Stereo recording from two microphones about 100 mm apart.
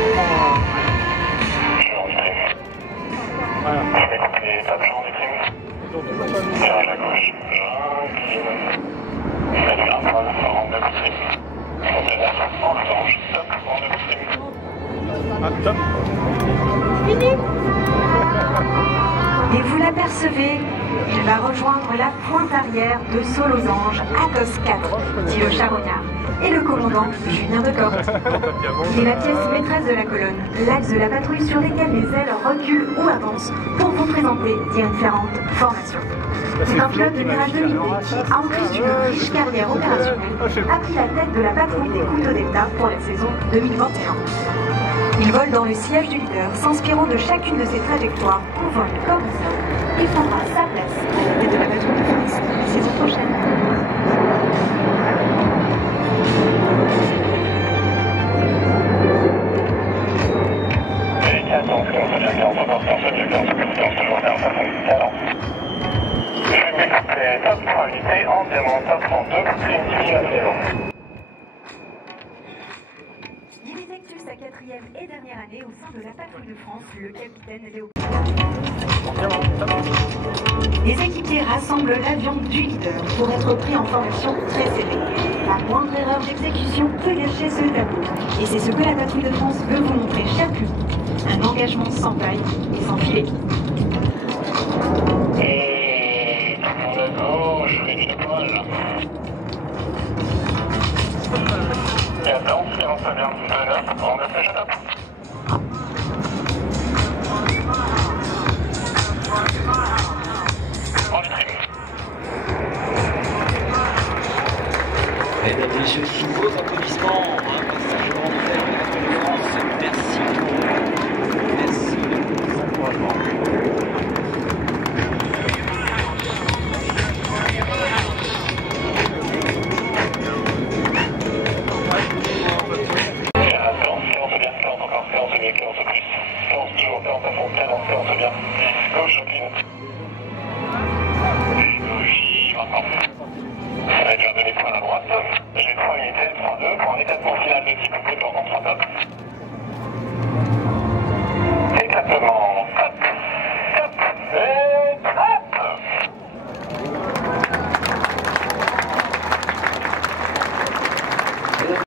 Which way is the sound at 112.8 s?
30° right (ahead or behind).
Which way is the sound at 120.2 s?
25° left (ahead or behind).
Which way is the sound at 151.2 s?
30° right (ahead or behind).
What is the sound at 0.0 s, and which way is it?
Music, 30° right (ahead or behind).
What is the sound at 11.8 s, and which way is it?
Radio, 30° right (ahead or behind).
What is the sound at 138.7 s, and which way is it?
Speech, 25° right (ahead or behind).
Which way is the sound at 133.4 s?
25° right (ahead or behind).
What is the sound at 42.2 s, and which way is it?
Speech, 30° right (ahead or behind).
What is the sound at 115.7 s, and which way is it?
Speech, 35° right (ahead or behind).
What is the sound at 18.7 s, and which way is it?
Music, 30° right (ahead or behind).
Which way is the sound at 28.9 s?
30° right (ahead or behind).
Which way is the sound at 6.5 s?
25° right (ahead or behind).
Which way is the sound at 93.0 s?
35° right (ahead or behind).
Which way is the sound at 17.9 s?
30° right (ahead or behind).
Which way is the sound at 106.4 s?
30° right (ahead or behind).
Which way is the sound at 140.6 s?
30° right (ahead or behind).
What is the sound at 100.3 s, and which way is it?
Music, 30° right (ahead or behind).